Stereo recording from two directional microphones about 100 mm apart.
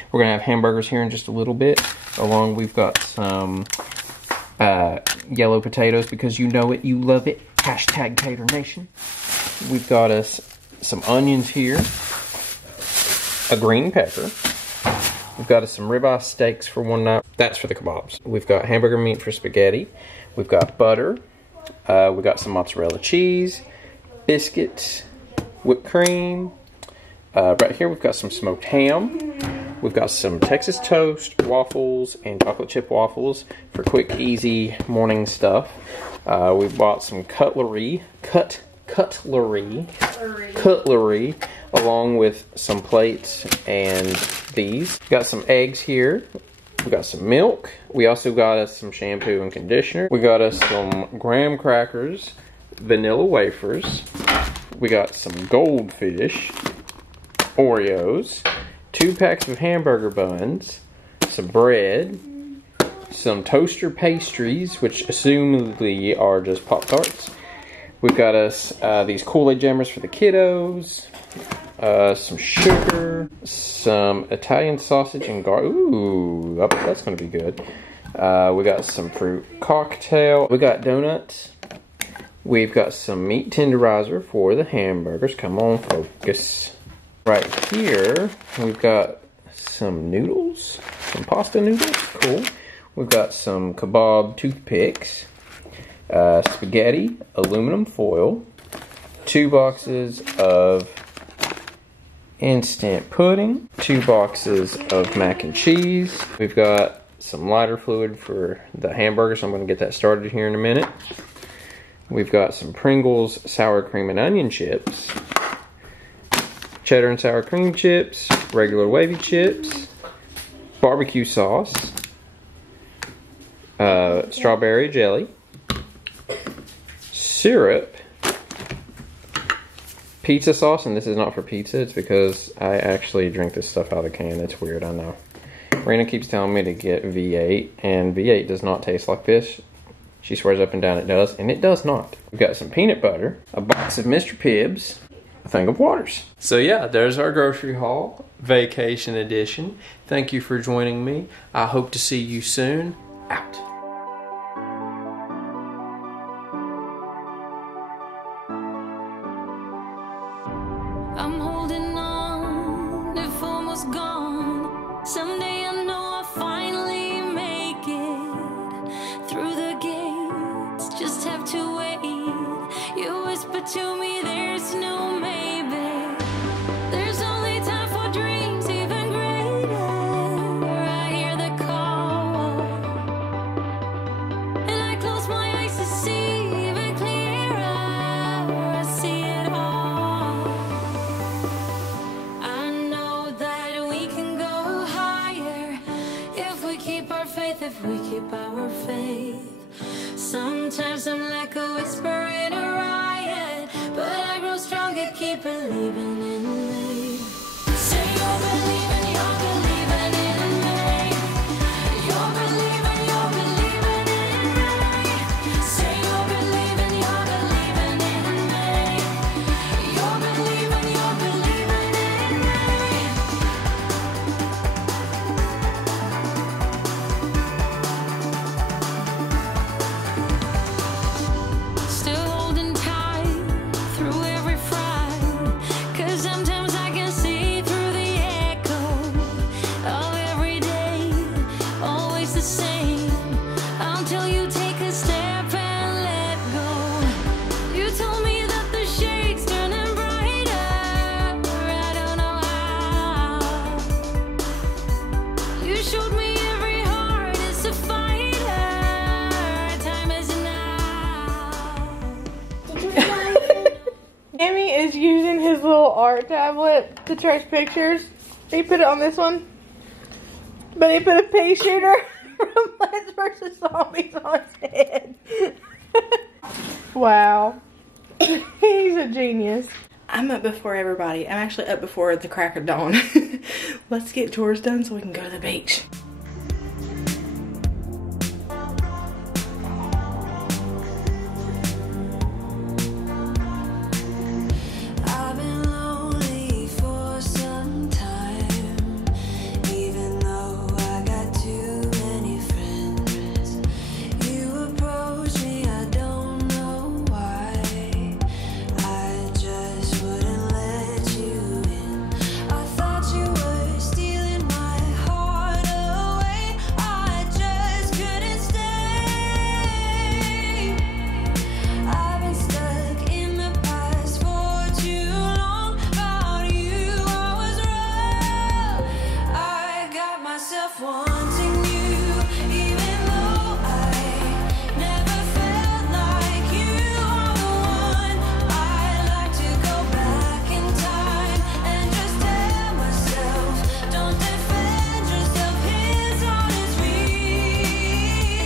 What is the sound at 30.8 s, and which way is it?
Speech, 15° right (ahead or behind).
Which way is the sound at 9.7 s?
20° right (ahead or behind).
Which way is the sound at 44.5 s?
25° right (ahead or behind).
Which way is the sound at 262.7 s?
15° right (ahead or behind).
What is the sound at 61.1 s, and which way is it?
Arrow, 15° right (ahead or behind).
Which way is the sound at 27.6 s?
20° right (ahead or behind).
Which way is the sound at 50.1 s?
20° right (ahead or behind).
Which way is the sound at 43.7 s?
15° right (ahead or behind).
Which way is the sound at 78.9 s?
15° right (ahead or behind).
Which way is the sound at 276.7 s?
20° right (ahead or behind).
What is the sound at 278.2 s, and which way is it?
Cough, 20° right (ahead or behind).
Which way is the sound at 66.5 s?
15° right (ahead or behind).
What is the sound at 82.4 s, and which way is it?
Speech, 20° right (ahead or behind).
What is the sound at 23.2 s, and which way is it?
Speech, 15° right (ahead or behind).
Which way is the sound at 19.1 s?
15° right (ahead or behind).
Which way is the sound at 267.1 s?
20° right (ahead or behind).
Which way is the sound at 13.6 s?
20° right (ahead or behind).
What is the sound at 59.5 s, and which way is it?
Speech, 15° right (ahead or behind).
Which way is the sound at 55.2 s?
20° left (ahead or behind).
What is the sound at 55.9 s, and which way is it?
Speech, 15° right (ahead or behind).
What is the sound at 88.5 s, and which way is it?
Speech, 15° right (ahead or behind).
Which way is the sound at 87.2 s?
15° left (ahead or behind).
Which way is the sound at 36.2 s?
20° right (ahead or behind).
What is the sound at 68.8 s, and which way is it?
Speech, 20° left (ahead or behind).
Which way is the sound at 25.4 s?
15° right (ahead or behind).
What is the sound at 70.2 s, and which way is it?
Speech, 15° right (ahead or behind).